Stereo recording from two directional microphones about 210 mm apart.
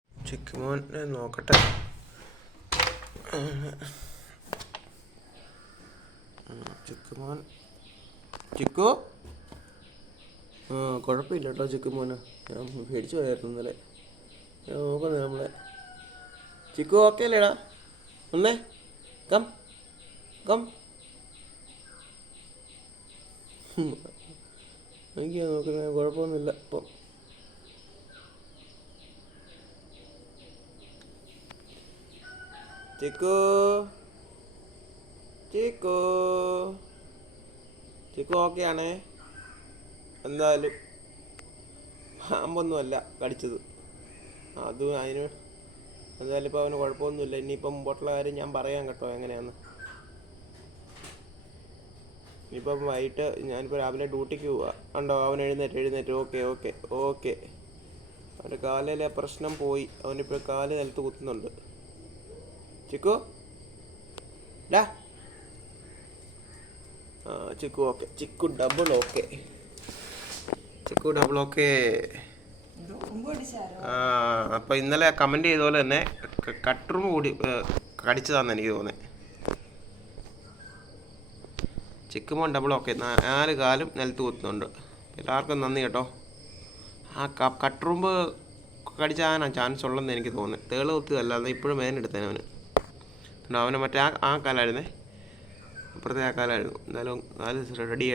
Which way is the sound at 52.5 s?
30° right (ahead or behind).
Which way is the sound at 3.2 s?
5° left (ahead or behind).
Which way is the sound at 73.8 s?
5° left (ahead or behind).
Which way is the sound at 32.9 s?
30° right (ahead or behind).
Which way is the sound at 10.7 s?
30° right (ahead or behind).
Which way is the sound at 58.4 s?
30° right (ahead or behind).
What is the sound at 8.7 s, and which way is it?
Speech, 25° right (ahead or behind).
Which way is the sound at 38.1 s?
35° right (ahead or behind).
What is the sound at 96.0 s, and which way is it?
Speech, centre (ahead or behind).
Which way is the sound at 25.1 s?
25° right (ahead or behind).